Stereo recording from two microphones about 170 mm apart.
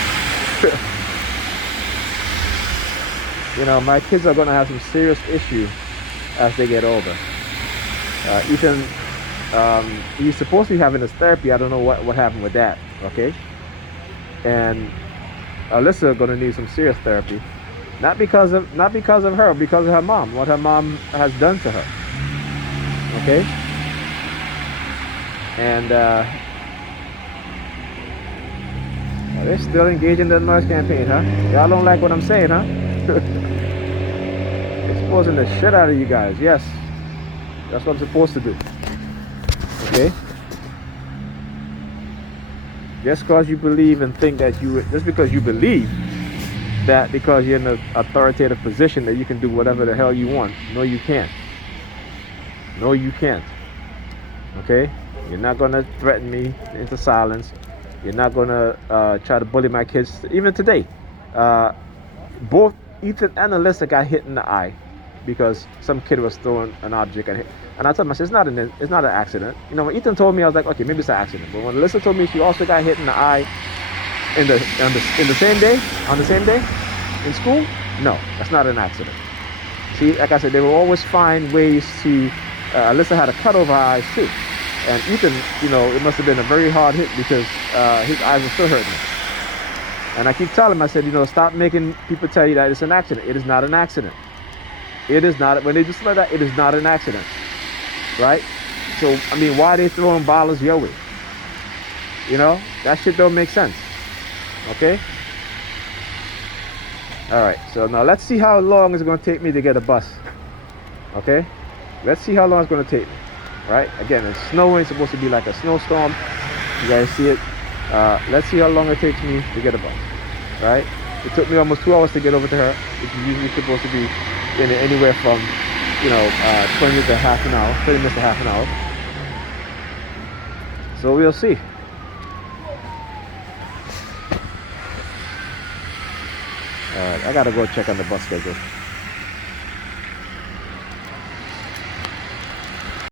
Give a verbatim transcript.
You know, my kids are going to have some serious issues as they get older. Uh, Ethan, um, he's supposed to be having his therapy. I don't know what, what happened with that, okay? And Alyssa going to need some serious therapy. Not because of not because of her, because of her mom, what her mom has done to her. Okay? And uh, they're still engaged in the noise campaign, huh? Y'all don't like what I'm saying, huh? Exposing the shit out of you guys. Yes, that's what I'm supposed to do. Okay? Just because you believe and think that you, just because you believe that because you're in an authoritative position that you can do whatever the hell you want. No, you can't. No, you can't. Okay? You're not going to threaten me into silence. You're not going to uh, try to bully my kids. Even today, uh, both Ethan and Alyssa got hit in the eye because some kid was throwing an object and hit. And I told myself, it's not an it's not an accident. You know, when Ethan told me, I was like, okay, maybe it's an accident. But when Alyssa told me she also got hit in the eye in the on the in the same day, on the same day, in school, no, that's not an accident. See, like I said, they will always find ways to. Uh, Alyssa had a cut over her eyes too, and Ethan, you know, it must have been a very hard hit because uh, his eyes were still hurting. And I keep telling him, I said, you know, stop making people tell you that it's an accident. It is not an accident. It is not. When they just like that, it is not an accident. Right? So, I mean, why are they throwing bottles your way? You know, that shit don't make sense. Okay? All right, so now let's see how long it's going to take me to get a bus. Okay? Let's see how long it's going to take me. Right? Again, it's snowing. It's supposed to be like a snowstorm. You guys see it? Uh, let's see how long it takes me to get a bus. Right? It took me almost two hours to get over to her, which is usually supposed to be in anywhere from, you know, uh, twenty minutes to half an hour, thirty minutes to half an hour. So we'll see. Alright, I gotta go check on the bus schedule.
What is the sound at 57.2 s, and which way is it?
Speech, 30° left (ahead or behind).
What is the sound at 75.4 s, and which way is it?
Speech, 35° left (ahead or behind).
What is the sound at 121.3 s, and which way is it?
Speech, 50° left (ahead or behind).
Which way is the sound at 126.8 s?
40° left (ahead or behind).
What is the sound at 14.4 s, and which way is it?
Speech, 30° left (ahead or behind).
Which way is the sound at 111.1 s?
40° left (ahead or behind).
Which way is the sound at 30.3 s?
45° left (ahead or behind).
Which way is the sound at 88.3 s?
40° left (ahead or behind).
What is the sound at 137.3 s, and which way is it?
Speech, 40° left (ahead or behind).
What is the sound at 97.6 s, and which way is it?
Vehicle, centre (ahead or behind).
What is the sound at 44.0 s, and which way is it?
Speech, 50° left (ahead or behind).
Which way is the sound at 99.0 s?
45° left (ahead or behind).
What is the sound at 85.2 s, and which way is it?
Speech, 45° left (ahead or behind).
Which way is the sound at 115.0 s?
60° left (ahead or behind).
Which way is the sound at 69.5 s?
35° left (ahead or behind).